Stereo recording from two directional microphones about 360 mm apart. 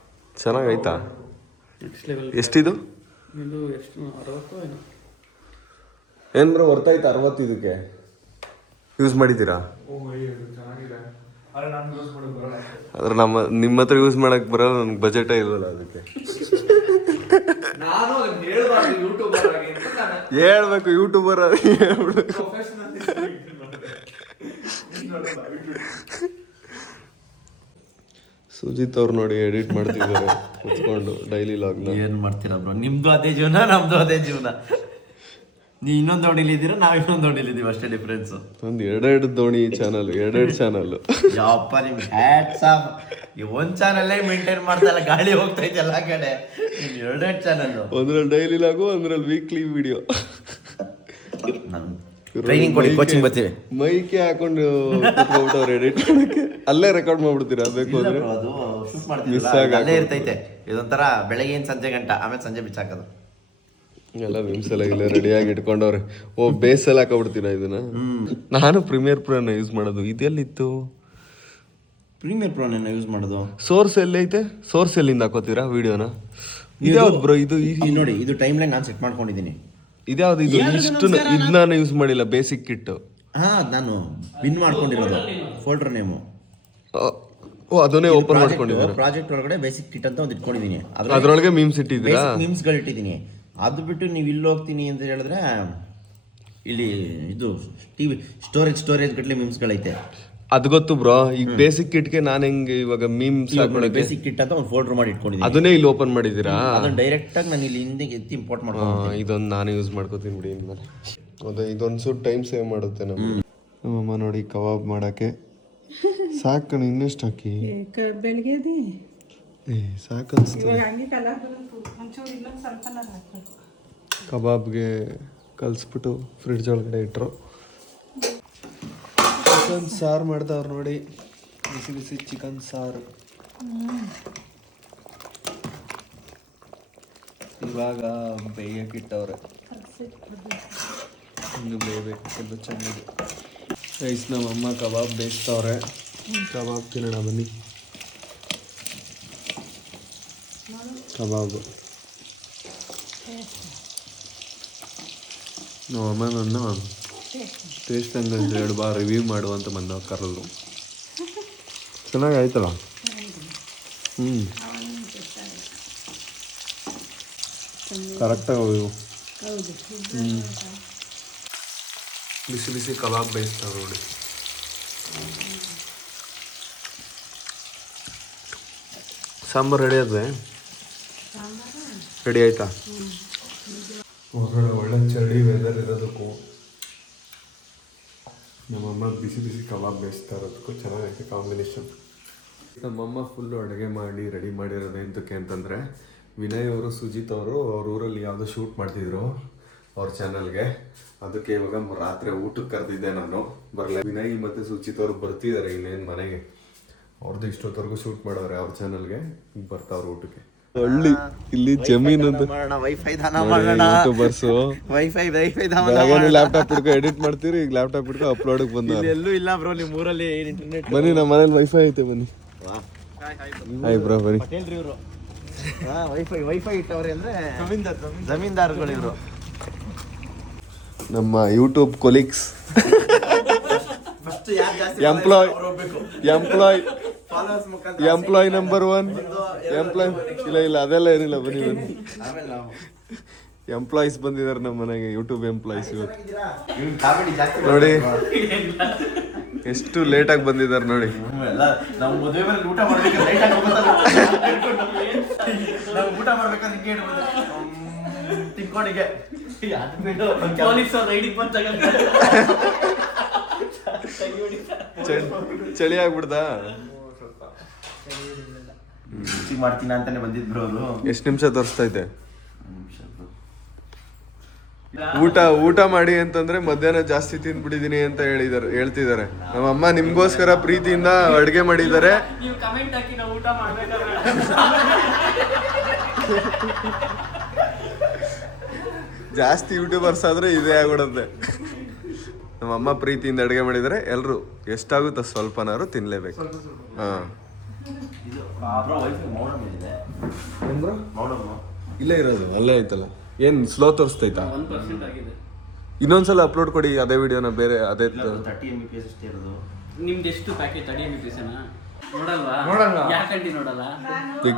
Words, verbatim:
ಚೆನ್ನಾಗೈತಾ? ಎಷ್ಟಿದು? ಏನು ಬ್ರೋ ಹೊರ್ತಾಯ್ತು ಅರವತ್ತು ಇದಕ್ಕೆ ಯೂಸ್ ಮಾಡಿದ್ದೀರಾ? ಆದ್ರೆ ನಮ್ಮ ನಿಮ್ಮ ಹತ್ರ ಯೂಸ್ ಮಾಡಕ್ ಬರಲ್ಲ, ನನ್ಗೆ ಬಜೆಟೇ ಇರೋಲ್ಲ ಅದಕ್ಕೆ. ಹೇಳ್ಬೇಕು ಯೂಟ್ಯೂಬರ್ ಹೇಳ್ಬಿಡ್ಬೇಕು. ಸುಜಿತ್ ಅವ್ರು ನೋಡಿ ಎಡಿಟ್ ಮಾಡ್ತಿದ್ದಾರೆ ಕುತ್ಕೊಂಡು ಡೈಲಿ ಲಾಗ್ನ. ಏನ್ ಮಾಡ್ತೀರಾ ಬ್ರೋ, ನಿಮ್ದು ಅದೇ ಜೀವನ ನಮ್ದು ಅದೇ ಜೀವನ. ನೀ ಇನ್ನೊಂದು ದೋಣಿಲಿದ್ದೀರಾ, ನಾವ್ ಇನ್ನೊಂದು ದೋಣಿಲಿದ್ದೀವಿ, ಅಷ್ಟೇ ಡಿಫ್ರೆನ್ಸ್. ಒಂದು ಎರಡೆರಡು ದೋಣಿ ಚಾನಲ್, ಎರಡೆರಡು ಚಾನಲ್. ಯಪ್ಪ ನಿಮ್ ಹ್ಯಾಟ್ಸ್ ಆಫ್. ಈ ಒಂದ್ ಚಾನಲ್ ಮೇಂಟೈನ್ ಮಾಡ್ತಾ ಇಲ್ಲ, ಗಾಳಿ ಹೋಗ್ತಾ ಇದೆ ಎಲ್ಲಾ ಕಡೆ. ಎರಡೆರಡು ಚಾನಲ್, ಒಂದ್ರಲ್ಲಿ ಡೈಲಿ ಲಾಗು, ಒಂದ್ರಲ್ಲಿ ವೀಕ್ಲಿ ವಿಡಿಯೋ. ಟ್ರೈನಿಂಗ್ ಕೊಡಿ, ಕೋಚಿಂಗ್ ಬರ್ತೀವಿ. ಮೈಕೆ ಹಾಕೊಂಡು ಅವ್ರು ಎಡಿಟ್ ಮಾಡಕ್ಕೆ ಅಲ್ಲೇ ರೆಕಾರ್ಡ್ ಮಾಡ್ಬಿಡ್ತೀರಾ? ಬೇಕು ಅಂದ್ರೆ ಅದು ಶೂಟ್ ಮಾಡ್ತೀವಿ, ಅಲ್ಲೇ ಇರ್ತೈತೆ. ಇದೊಂಥರ ಬೆಳಗ್ಗೆ ಸಂಜೆ ಗಂಟ, ಆಮೇಲೆ ಸಂಜೆ ಬಿಚ್ಚಾಕೋದು. ಎಲ್ಲ ವಿಮ್ಸೆಲ್ಲ ಇಲ್ಲ ರೆಡಿಯಾಗಿ ಇಟ್ಕೊಂಡವ್ರೆ. ಓ ಬೇಸಲ್ಲಿ ಹಾಕೊಬಿಡ್ತೀರಾ ಇದನ್ನ? ನಾನು ಪ್ರೀಮಿಯರ್ ಪ್ರೋನ ಯೂಸ್ ಮಾಡೋದು. ಇದೆಲ್ಲಿತ್ತು ಪ್ರೀಮಿಯರ್ ಪ್ರೋನ ಯೂಸ್ ಮಾಡೋದು? ಸೋರ್ಸ್ ಎಲ್ಲಿ ಐತೆ? ಸೋರ್ಸ್ ಎಲ್ಲಿಂದ ಹಾಕೋತೀರಾ ವಿಡಿಯೋನ? ಇದ್ಯಾವ್ದು ಬ್ರೋ ಇದು? ನೋಡಿ ಇದು ಟೈಮ್ ಲೈನ್ ನಾನು ಸೆಟ್ ಮಾಡ್ಕೊಂಡಿದ್ದೀನಿ. ಇದ್ಯಾವ್ದು ಇದು? ಇಷ್ಟು ಇದು ನಾನು ಯೂಸ್ ಮಾಡಿಲ್ಲ, ಬೇಸಿಕ್ ಕಿಟ್. ಹಾ ನಾನು ವಿನ್ ಮಾಡ್ಕೊಂಡಿರೋದು ಫೋಲ್ಡರ್ ನೇಮು. ಓ ಅದನ್ನೇ ಓಪನ್ ಮಾಡ್ಕೊಂಡಿದ್ದೀನಿ. ಪ್ರಾಜೆಕ್ಟ್ ಒಳಗಡೆ ಬೇಸಿಕ್ ಕಿಟ್ ಅಂತ ಒಂದು ಇಟ್ಕೊಂಡಿದ್ದೀನಿ. ಅದರೊಳಗೆ ಮೀಮ್ಸ್ ಇಟ್ಟಿದ್ದೀರಾ? ಮೀಮ್ಸ್ಗಳು ಇಟ್ಟಿದ್ದೀನಿ. ಅದು ಬಿಟ್ಟು ನೀವು ಇಲ್ಲಿ ಹೋಗ್ತೀನಿ ಅಂತ ಹೇಳಿದ್ರೆ ಇಲ್ಲಿ ಇದು ಟಿವಿ ಸ್ಟೋರೇಜ್ ಸ್ಟೋರೇಜ್ ಗಟ್ಲೆ ಮೀಮ್ಸ್ಗಳೈತೆ. ಅದು ಗೊತ್ತು ಬ್ರೋ. ಈಗ ಬೇಸಿಕ್ ಕಿಟ್ಗೆ ನಾನು ಹೆಂಗೆ ಇವಾಗ ಮೀಮ್ಸ್ ಹಾಕೊಳ್ಳೋಕೆ ಬೇಸಿಕ್ ಕಿಟ್ ಅಂತ ಒಂದು ಫೋಲ್ಡರ್ ಮಾಡಿ ಇಟ್ಕೊಂಡಿದ್ದೀನಿ. ಅದನ್ನೇ ಇಲ್ಲಿ ಓಪನ್ ಮಾಡಿದ್ದೀರಾ? ಅದನ್ನ ಡೈರೆಕ್ಟ್ ಆಗಿ ನಾನು ಇಲ್ಲಿ ಹಿಂದೆ ಎತ್ತಿ ಇಂಪೋರ್ಟ್ ಮಾಡ್ಕೊಂಡು ಇದೊಂದು ನಾನು ಯೂಸ್ ಮಾಡ್ಕೋತೀನಿ ಬಿಡಿ ಇನ್ಮೇಲೆ. ಅದೇ ಇದೊಂದು ಸ್ವಲ್ಪ ಟೈಮ್ ಸೇವ್ ಮಾಡುತ್ತೆ ನಮಗೆ. ನಮ್ಮಮ್ಮ ನೋಡಿ ಕಬಾಬ್ ಮಾಡೋಕ್ಕೆ ಸಾಕು. ಇನ್ನೆಷ್ಟು ಹಾಕಿ ಬೆಳಗ್ಗೆ ಏ ಸಾಕು ಅನಿಸ್ತು. ಕಬಾಬ್ಗೆ ಕಲಿಸ್ಬಿಟ್ಟು ಫ್ರಿಡ್ಜ್ ಒಳಗಡೆ ಇಟ್ಟರು. ಚಿಕನ್ ಸಾರು ಮಾಡ್ದವ್ರು ನೋಡಿ, ಬಿಸಿ ಬಿಸಿ ಚಿಕನ್ ಸಾರು. ಇವಾಗ ಬೇಯಕ್ಕೆ ಇಟ್ಟವ್ರೆ, ಇನ್ನು ಬೇಯಬೇಕು ಎಲ್ಲ ಚೆನ್ನಾಗಿ. ರೈಸ್ ನಮ್ಮಮ್ಮ ಕಬಾಬ್ ಬೇಯಿಸ್ತವ್ರೆ. ಕಬಾಬ್ ತಿನ್ನೋಣ ಬನ್ನಿ. ಕಬಾಬು ನಮ್ಮಮ್ಮ ನನ್ನ ಟೇಸ್ಟ್ ಹಂಗೆ ಅಂತ ಹೇಳಿ ಬಾ ರಿವ್ಯೂ ಮಾಡುವಂತ ಬಂದ ಕರೆದ್ರು. ಚೆನ್ನಾಗಿ ಆಯ್ತಲ್ಲ? ಹ್ಞೂ ಕರೆಕ್ಟಾಗಿ ಇವು. ಹ್ಞೂ ಬಿಸಿ ಬಿಸಿ ಕಬಾಬ್ ಬೇಯಿಸ್ತಾರೆ ನೋಡಿ. ಸಾಂಬಾರು ರೆಡಿ ಆದ್ರೆ ರೆಡಿ ಆಯ್ತಾ? ಹೊರಗಡೆ ಒಳ್ಳೆ ಚಳಿ ವೆದರ್ ಇರೋದಕ್ಕೂ ನಮ್ಮಮ್ಮ ಬಿಸಿ ಬಿಸಿ ಕಬಾಬ್ ಬೇಯಿಸ್ತಾ ಇರೋದಕ್ಕೂ ಚೆನ್ನಾಗೈತೆ ಕಾಂಬಿನೇಷನ್. ನಮ್ಮಮ್ಮ ಫುಲ್ಲು ಅಡುಗೆ ಮಾಡಿ ರೆಡಿ ಮಾಡಿರೋದು ಎಂತಕ್ಕೆ ಅಂತಂದರೆ ವಿನಯ್ ಅವರು ಸುಜಿತ್ ಅವರು ಅವ್ರ ಊರಲ್ಲಿ ಯಾವುದೋ ಶೂಟ್ ಮಾಡ್ತಿದ್ರು ಅವ್ರ ಚಾನಲ್ಗೆ. ಅದಕ್ಕೆ ಇವಾಗ ರಾತ್ರಿ ಊಟಕ್ಕೆ ಕರೆದಿದ್ದೆ ನಾನು. ಬರಲ್ಲ ವಿನಯ್ ಮತ್ತು ಸುಜಿತ್ ಅವರು ಬರ್ತಿದ್ದಾರೆ ಇನ್ನೇನು ಮನೆಗೆ. ಅವ್ರದ್ದು ಇಷ್ಟೊತ್ತವರೆಗೂ ಶೂಟ್ ಮಾಡೋರೆ ಅವ್ರ ಚಾನಲ್ಗೆ. ಬರ್ತಾವ್ರ ಊಟಕ್ಕೆ. ಹಳ್ಳಿ ಇಲ್ಲಿ ಜಮೀನು ಲ್ಯಾಪ್ಟಾಪ್ ಹಿಡ್ಕೊ ಎಡಿಟ್ ಮಾಡ್ತೀರಿ. ಈಗ ಲ್ಯಾಪ್ಟಾಪ್ ಹಿಡ್ಕೊ ಅಪ್ಲೋಡ್ ಬಂದ ಎಲ್ಲೂ ಇಲ್ಲ ಬ್ರೋ ನಿಮ್ಮ ಊರಲ್ಲಿ ಇಂಟರ್ನೆಟ್. ಬನ್ನಿ ನಮ್ಮ ಮನೇಲಿ ವೈಫೈ ಐತೆ ಬನ್ನಿ. ಹಾಯ್ ಬ್ರೋ ಬನ್ನಿ. ವೈಫೈ ವೈಫೈ ಇಟ್ಟವ್ರೆ ಅಂದ್ರೆ ಜಮೀನ್ದಾರ್ಗಳು ಇವರು. ನಮ್ಮ YouTube colleagues employee employee employee number one employee ಇಲ್ಲ ಇಲ್ಲ ಅದೆಲ್ಲ ಏನಿಲ್ಲ ಬನ್ನಿ ಬನ್ನಿ. ಎಂಪ್ಲಾಯೀಸ್ ಬಂದಿದ್ದಾರೆ ನಮ್ಮ ಮನೆಗೆ, ಯೂಟ್ಯೂಬ್ ಎಂಪ್ಲಾಯೀಸ್. ಇವತ್ತು ನೋಡಿ ಎಷ್ಟು ಲೇಟಾಗಿ ಬಂದಿದ್ದಾರೆ ನೋಡಿ. ಚಳಿ ಆಗ್ಬಿಡ್ದಾ? ಮಾಡ್ತೀನಿ ಅಂತಾನೆ ಬಂದಿದ್ರು ಅವರು. ಎಷ್ಟು ನಿಮಿಷ ತೋರಿಸ್ತಾ ಇದ್ದೆ? ಊಟ ಊಟ ಮಾಡಿ ಅಂತಂದ್ರೆ ಮಧ್ಯಾಹ್ನ ಜಾಸ್ತಿ ತಿಂದ್ಬಿಟ್ಟಿದೀನಿ ಅಂತ ಹೇಳಿದಾರೆ ಹೇಳ್ತಿದ್ದಾರೆ. ನಮ್ಮ ಅಮ್ಮ ನಿಮ್ಗೋಸ್ಕರ ಪ್ರೀತಿಯಿಂದ ಅಡ್ಗೆ ಮಾಡಿದ್ದಾರೆ. ಜಾಸ್ತಿ ಯೂಟ್ಯೂಬರ್ಸ್ ಆದ್ರೆ ಇದೇ ಆಗ್ಬಿಡುತ್ತೆ. ನಮ್ಮ ಅಮ್ಮ ಪ್ರೀತಿಯಿಂದ ಅಡುಗೆ ಮಾಡಿದರೆ ಎಲ್ಲರೂ ಎಷ್ಟಾಗುತ್ತೋ ಸ್ವಲ್ಪನಾರು ತಿನ್ಲೇಬೇಕು. ಹಾಂ ಇಲ್ಲೇ ಇರೋದು ಅಲ್ಲೇ ಐತಲ್ಲ. ಏನು ಸ್ಲೋ ತೋರಿಸ್ತೈತಾ? ಇನ್ನೊಂದ್ಸಲ ಅಪ್ಲೋಡ್ ಕೊಡಿ ಅದೇ ವಿಡಿಯೋನ. ಬೇರೆ ಅದೇ ನಿಮ್ದು ಎಷ್ಟು ಪ್ಯಾಕೆಟ್ ನೋಡಲ್ವಾ? ನೋಡಲ್ಲ ಯಾಕಂಡಿ ನೋಡಲ್ಲ.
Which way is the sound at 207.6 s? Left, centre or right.
Centre.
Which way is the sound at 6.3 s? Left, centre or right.
Centre.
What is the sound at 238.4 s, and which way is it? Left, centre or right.
A man's voice, centre.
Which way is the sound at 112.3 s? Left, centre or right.
Centre.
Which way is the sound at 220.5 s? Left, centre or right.
Centre.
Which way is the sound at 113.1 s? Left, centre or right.
Right.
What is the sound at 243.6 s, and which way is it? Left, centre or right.
A man's voice, centre.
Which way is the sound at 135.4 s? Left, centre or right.
Centre.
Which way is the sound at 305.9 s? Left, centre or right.
Centre.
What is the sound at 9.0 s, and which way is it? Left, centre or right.
A man's voice, centre.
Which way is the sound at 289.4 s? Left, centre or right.
Centre.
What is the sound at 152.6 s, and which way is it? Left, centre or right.
Frying, centre.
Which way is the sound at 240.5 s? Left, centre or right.
Centre.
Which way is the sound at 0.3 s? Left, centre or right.
Centre.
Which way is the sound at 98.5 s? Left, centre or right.
Right.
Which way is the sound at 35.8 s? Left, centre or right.
Centre.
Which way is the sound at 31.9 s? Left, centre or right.
Centre.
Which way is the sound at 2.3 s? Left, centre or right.
Centre.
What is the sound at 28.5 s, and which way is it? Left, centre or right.
A man's voice, centre.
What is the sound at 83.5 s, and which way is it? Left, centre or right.
A man's voice, right.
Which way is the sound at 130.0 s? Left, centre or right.
Centre.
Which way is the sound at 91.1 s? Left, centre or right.
Centre.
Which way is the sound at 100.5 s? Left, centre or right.
Centre.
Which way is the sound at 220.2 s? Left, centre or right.
Centre.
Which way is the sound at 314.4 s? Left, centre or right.
Centre.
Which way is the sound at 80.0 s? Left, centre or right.
Centre.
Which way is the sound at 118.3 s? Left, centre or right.
Right.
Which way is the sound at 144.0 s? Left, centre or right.
Centre.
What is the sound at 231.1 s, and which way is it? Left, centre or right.
A man's voice, centre.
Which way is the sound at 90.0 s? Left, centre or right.
Right.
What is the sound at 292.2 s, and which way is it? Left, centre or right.
A man's voice, centre.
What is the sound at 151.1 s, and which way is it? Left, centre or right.
Speech, centre.